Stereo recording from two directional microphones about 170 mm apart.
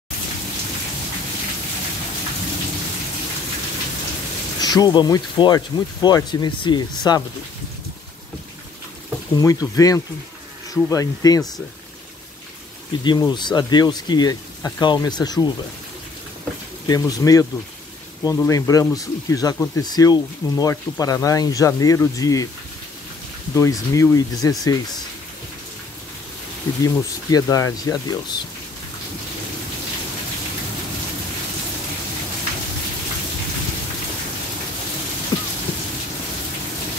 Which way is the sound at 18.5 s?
20° left (ahead or behind).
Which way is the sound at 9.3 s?
20° left (ahead or behind).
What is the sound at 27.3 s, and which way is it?
Speech, 20° left (ahead or behind).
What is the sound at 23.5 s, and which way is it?
Speech, 20° left (ahead or behind).